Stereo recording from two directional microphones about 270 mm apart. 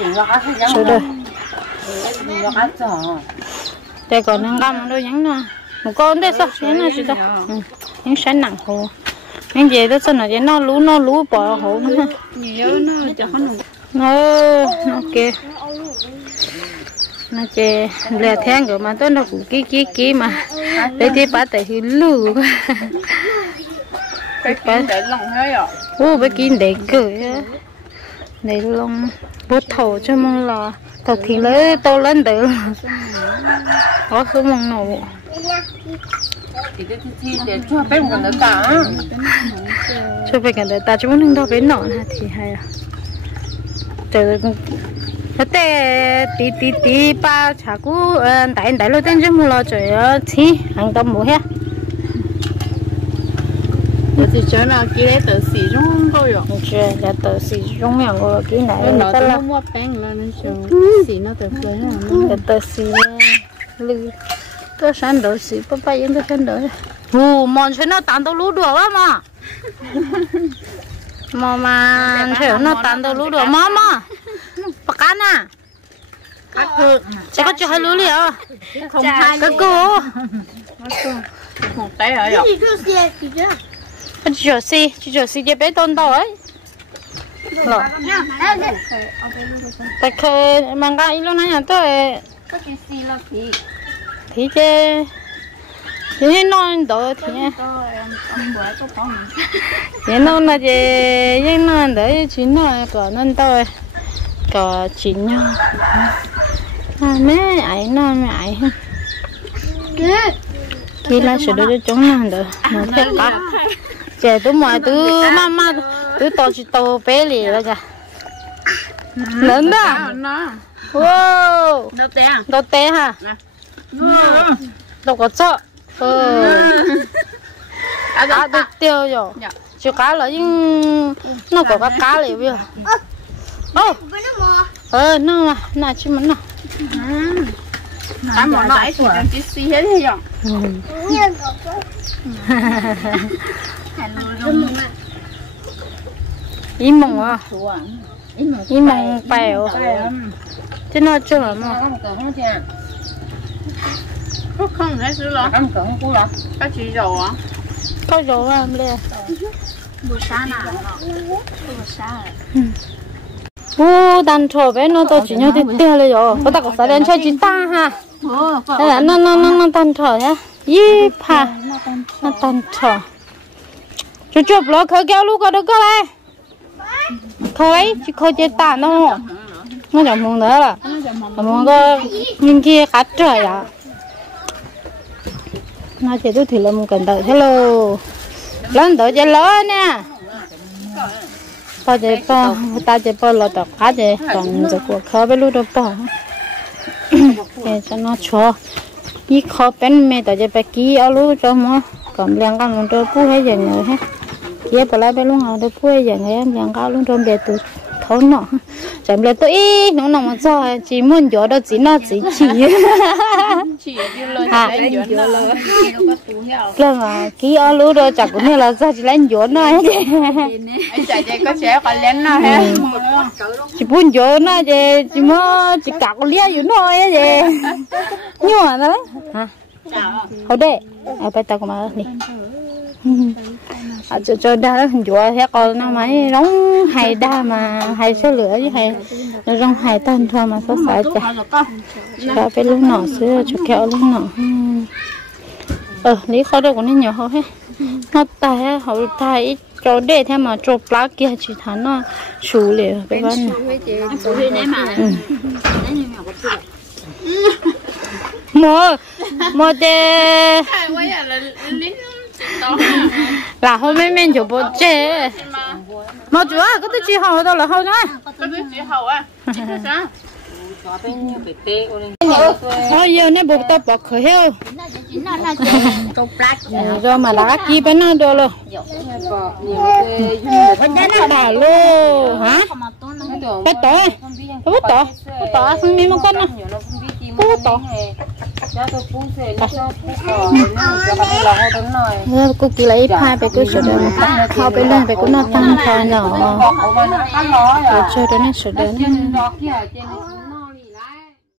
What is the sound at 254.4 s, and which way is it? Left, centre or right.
Speech, centre.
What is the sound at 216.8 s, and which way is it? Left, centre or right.
Speech, centre.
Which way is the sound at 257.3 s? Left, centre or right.
Centre.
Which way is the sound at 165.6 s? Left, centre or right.
Centre.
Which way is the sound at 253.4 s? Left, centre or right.
Right.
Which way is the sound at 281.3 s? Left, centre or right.
Right.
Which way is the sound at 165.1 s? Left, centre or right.
Right.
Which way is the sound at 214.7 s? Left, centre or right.
Right.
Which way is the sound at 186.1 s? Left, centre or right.
Centre.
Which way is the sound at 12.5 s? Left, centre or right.
Right.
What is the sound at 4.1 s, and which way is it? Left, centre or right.
Speech, centre.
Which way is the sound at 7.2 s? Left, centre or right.
Right.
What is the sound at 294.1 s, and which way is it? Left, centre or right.
Speech, centre.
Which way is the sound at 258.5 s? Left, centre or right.
Centre.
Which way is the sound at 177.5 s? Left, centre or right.
Centre.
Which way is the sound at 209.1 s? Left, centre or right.
Centre.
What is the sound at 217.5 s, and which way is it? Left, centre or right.
Speech, centre.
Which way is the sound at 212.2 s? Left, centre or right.
Centre.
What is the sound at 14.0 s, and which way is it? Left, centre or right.
Speech, centre.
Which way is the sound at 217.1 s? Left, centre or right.
Right.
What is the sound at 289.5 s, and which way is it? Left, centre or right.
Speech, centre.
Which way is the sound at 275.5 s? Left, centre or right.
Centre.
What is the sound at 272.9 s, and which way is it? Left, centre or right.
Speech, right.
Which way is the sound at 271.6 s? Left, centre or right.
Centre.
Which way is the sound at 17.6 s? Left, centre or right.
Centre.